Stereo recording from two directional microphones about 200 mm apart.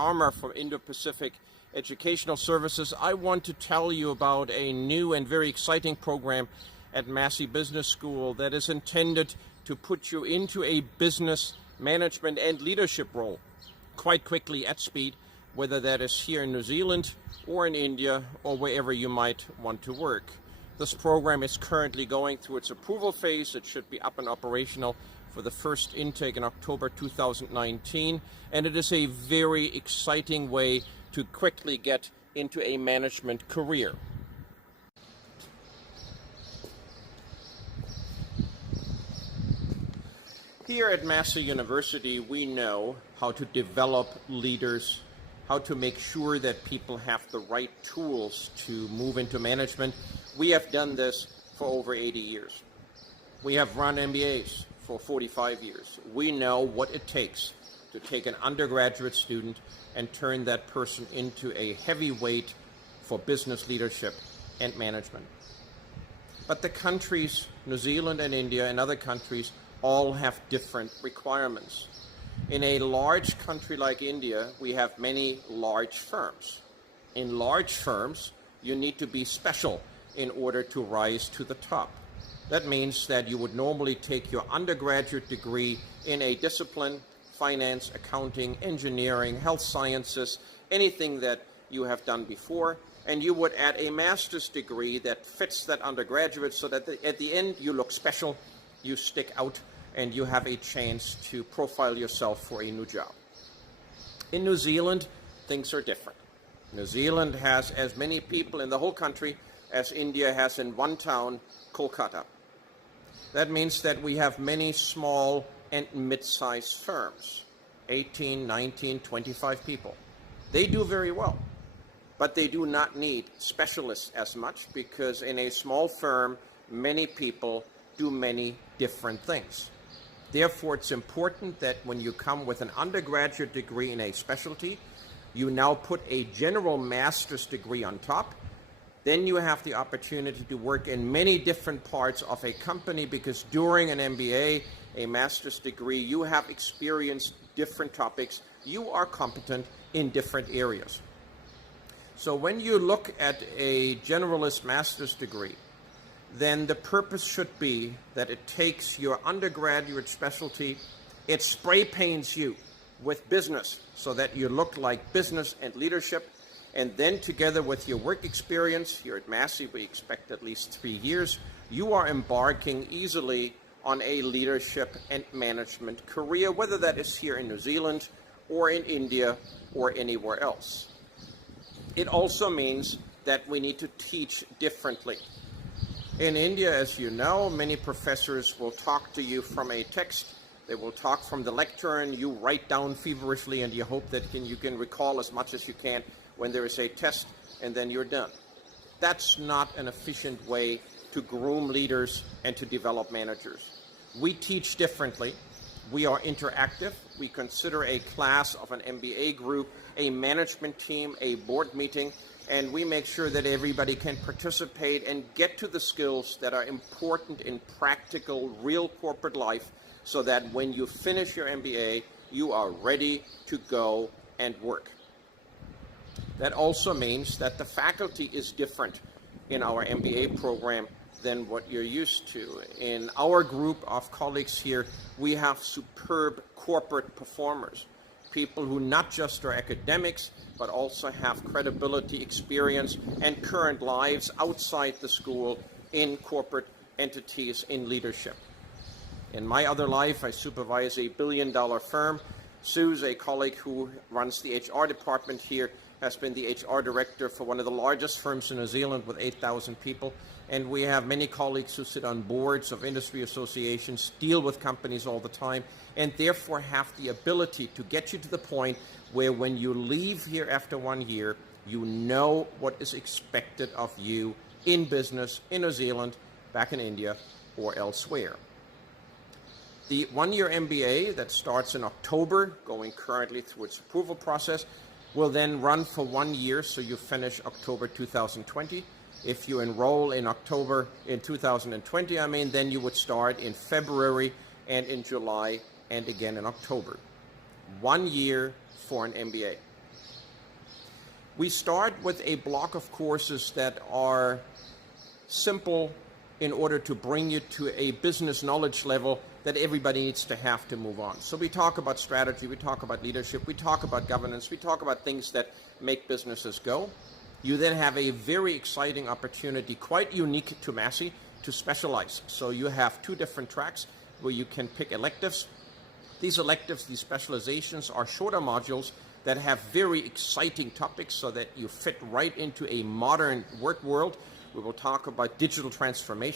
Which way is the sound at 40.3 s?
15° right (ahead or behind).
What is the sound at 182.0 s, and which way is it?
A man's voice, 20° right (ahead or behind).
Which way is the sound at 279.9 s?
15° right (ahead or behind).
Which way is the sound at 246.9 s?
20° right (ahead or behind).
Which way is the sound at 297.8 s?
15° right (ahead or behind).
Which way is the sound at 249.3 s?
20° right (ahead or behind).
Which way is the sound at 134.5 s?
15° right (ahead or behind).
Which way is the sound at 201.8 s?
20° right (ahead or behind).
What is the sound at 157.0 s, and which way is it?
A man's voice, 15° right (ahead or behind).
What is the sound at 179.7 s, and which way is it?
Speech, 15° right (ahead or behind).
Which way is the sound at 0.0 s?
20° right (ahead or behind).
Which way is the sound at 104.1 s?
15° right (ahead or behind).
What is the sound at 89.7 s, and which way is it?
A man's voice, 20° right (ahead or behind).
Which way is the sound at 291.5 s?
20° right (ahead or behind).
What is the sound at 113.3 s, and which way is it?
A man's voice, 15° right (ahead or behind).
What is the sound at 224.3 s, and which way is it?
Speech, 20° right (ahead or behind).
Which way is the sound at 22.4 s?
20° right (ahead or behind).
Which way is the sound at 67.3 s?
20° right (ahead or behind).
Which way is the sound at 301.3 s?
15° right (ahead or behind).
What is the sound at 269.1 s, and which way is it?
Speech, 15° right (ahead or behind).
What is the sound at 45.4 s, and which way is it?
A man's voice, 20° right (ahead or behind).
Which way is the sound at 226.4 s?
20° right (ahead or behind).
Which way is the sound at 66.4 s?
20° right (ahead or behind).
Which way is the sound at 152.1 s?
15° right (ahead or behind).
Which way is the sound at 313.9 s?
20° right (ahead or behind).